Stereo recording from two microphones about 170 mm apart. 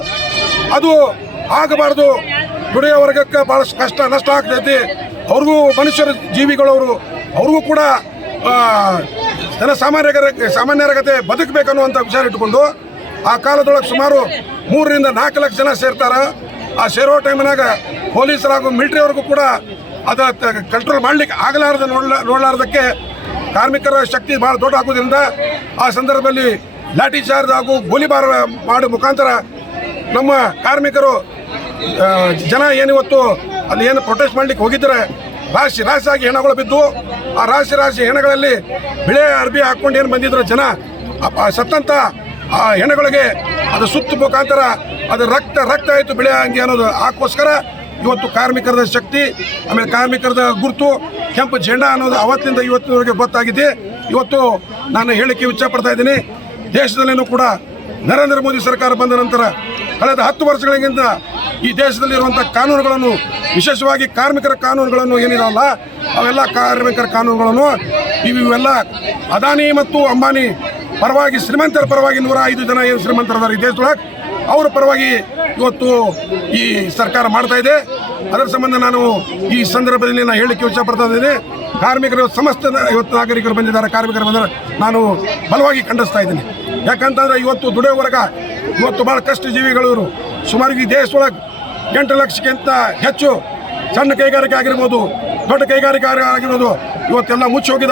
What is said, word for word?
ಅದು ಆಗಬಾರ್ದು. ದುಡಿಯೋ ವರ್ಗಕ್ಕೆ ಭಾಳಷ್ಟು ಕಷ್ಟ ನಷ್ಟ ಆಗ್ತೈತಿ. ಅವ್ರಿಗೂ ಮನುಷ್ಯರ ಜೀವಿಗಳವರು ಅವ್ರಿಗೂ ಕೂಡ ಜನಸಾಮಾನ್ಯರ ಸಾಮಾನ್ಯರ ಗತೆ ಬದುಕಬೇಕನ್ನುವಂಥ ವಿಚಾರ ಇಟ್ಕೊಂಡು ಆ ಕಾಲದೊಳಗೆ ಸುಮಾರು ಮೂರರಿಂದ ನಾಲ್ಕು ಲಕ್ಷ ಜನ ಸೇರ್ತಾರೆ. ಆ ಸೇರೋ ಟೈಮ್ನಾಗ ಪೊಲೀಸರಾಗೂ ಮಿಲಿಟ್ರಿಯವ್ರಿಗೂ ಕೂಡ ಅದು ಕಂಟ್ರೋಲ್ ಮಾಡಲಿಕ್ಕೆ ಆಗಲಾರ್ದ ನೋಡ್ಲ ನೋಡಲಾರ್ದಕ್ಕೆ ಕಾರ್ಮಿಕರ ಶಕ್ತಿ ಭಾಳ ದೊಡ್ಡ ಆಗೋದ್ರಿಂದ ಆ ಸಂದರ್ಭದಲ್ಲಿ ಲಾಠಿ ಚಾರ್ಜ್ ಹಾಗೂ ಗೋಲಿಬಾರ್ ಮಾಡೋ ಮುಖಾಂತರ ನಮ್ಮ ಕಾರ್ಮಿಕರು ಜನ ಏನಿವತ್ತು ಅಲ್ಲಿ ಏನು ಪ್ರೊಟೆಸ್ಟ್ ಮಾಡಲಿಕ್ಕೆ ಹೋಗಿದ್ದರೆ ರಾಶಿ ರಾಶಿಯಾಗಿ ಹೆಣಗಳು ಬಿದ್ದು ಆ ರಾಶಿ ರಾಶಿ ಹೆಣಗಳಲ್ಲಿ ಬಿಳೆ ಅರ್ಬಿ ಹಾಕ್ಕೊಂಡು ಏನು ಬಂದಿದ್ರು ಜನ ಸತ್ತಂತ ಆ ಹೆಣಗಳಿಗೆ ಅದು ಸುತ್ತ ಮುಖಾಂತರ ಅದು ರಕ್ತ ರಕ್ತ ಆಯಿತು ಬಿಳೆ ಹಂಗೆ ಅನ್ನೋದು ಅದಕ್ಕೋಸ್ಕರ ಇವತ್ತು ಕಾರ್ಮಿಕರದ ಶಕ್ತಿ ಆಮೇಲೆ ಕಾರ್ಮಿಕರದ ಗುರುತು ಕೆಂಪು ಜೆಂಡಾ ಅನ್ನೋದು ಅವತ್ತಿನಿಂದ ಇವತ್ತಿನವರೆಗೆ ಗೊತ್ತಾಗಿದೆ. ಇವತ್ತು ನಾನು ಹೇಳಿಕೆ ಇಚ್ಛಪಡ್ತಾ ಇದ್ದೀನಿ, ದೇಶದಲ್ಲಿನೂ ಕೂಡ ನರೇಂದ್ರ ಮೋದಿ ಸರ್ಕಾರ ಬಂದ ನಂತರ ಕಳೆದ ಹತ್ತು ವರ್ಷಗಳಿಗಿಂತ ಈ ದೇಶದಲ್ಲಿರುವಂಥ ಕಾನೂನುಗಳನ್ನು ವಿಶೇಷವಾಗಿ ಕಾರ್ಮಿಕರ ಕಾನೂನುಗಳನ್ನು ಏನಿರಲ್ಲ ಅವೆಲ್ಲ ಕಾರ್ಮಿಕರ ಕಾನೂನುಗಳನ್ನು ಇವೆಲ್ಲ ಅದಾನಿ ಮತ್ತು ಅಂಬಾನಿ ಪರವಾಗಿ ಶ್ರೀಮಂತರ ಪರವಾಗಿ ನೂರ ಐದು ಜನ ಏನು ಶ್ರೀಮಂತರದಾರ ಈ ದೇಶದೊಳಗೆ ಅವರ ಪರವಾಗಿ ಇವತ್ತು ಈ ಸರ್ಕಾರ ಮಾಡ್ತಾ ಇದೆ. ಅದರ ಸಂಬಂಧ ನಾನು ಈ ಸಂದರ್ಭದಲ್ಲಿ ನಾನು ಹೇಳಿಕೆ ಇಚ್ಛಪಡ್ತಾ ಇದ್ದೀನಿ. ಕಾರ್ಮಿಕರು ಸಮಸ್ತ ಇವತ್ತು ನಾಗರಿಕರು ಬಂದಿದ್ದಾರೆ, ಕಾರ್ಮಿಕರು ಬಂದರೆ ನಾನು ಬಲವಾಗಿ ಖಂಡಿಸ್ತಾ ಇದ್ದೀನಿ. ಯಾಕಂತಂದರೆ ಇವತ್ತು ದುಡಿಯೋ ವರ್ಗ ಇವತ್ತು ಭಾಳ ಕಷ್ಟ ಜೀವಿಗಳು ಇವರು. ಸುಮಾರು ಈ ದೇಶದೊಳಗೆ ಎಂಟು ಲಕ್ಷಕ್ಕಿಂತ ಹೆಚ್ಚು ಸಣ್ಣ ಕೈಗಾರಿಕೆ ಆಗಿರ್ಬೋದು, ದೊಡ್ಡ ಕೈಗಾರಿಕೆ ಆಗಿರ್ಬೋದು ಇವತ್ತೆಲ್ಲ ಮುಚ್ಚಿ ಹೋಗಿದೆ.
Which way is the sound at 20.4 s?
Centre (ahead or behind).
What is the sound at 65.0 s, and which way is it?
A man's voice, 10° left (ahead or behind).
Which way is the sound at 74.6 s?
5° right (ahead or behind).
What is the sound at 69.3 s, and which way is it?
A man's voice, 5° left (ahead or behind).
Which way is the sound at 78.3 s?
10° left (ahead or behind).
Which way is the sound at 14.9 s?
5° left (ahead or behind).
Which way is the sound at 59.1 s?
Centre (ahead or behind).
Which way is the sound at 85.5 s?
5° right (ahead or behind).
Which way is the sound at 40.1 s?
10° left (ahead or behind).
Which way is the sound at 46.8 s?
15° left (ahead or behind).